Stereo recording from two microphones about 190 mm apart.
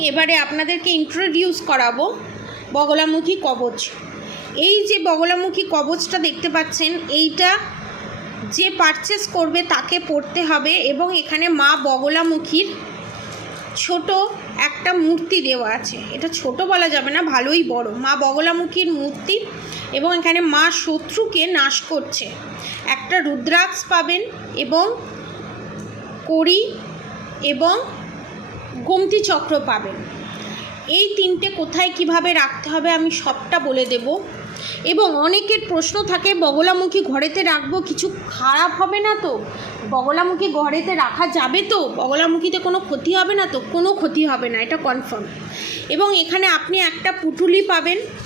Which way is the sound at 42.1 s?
25° left (ahead or behind).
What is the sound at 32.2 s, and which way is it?
A woman's voice, 20° left (ahead or behind).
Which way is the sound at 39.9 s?
10° left (ahead or behind).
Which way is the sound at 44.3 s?
15° left (ahead or behind).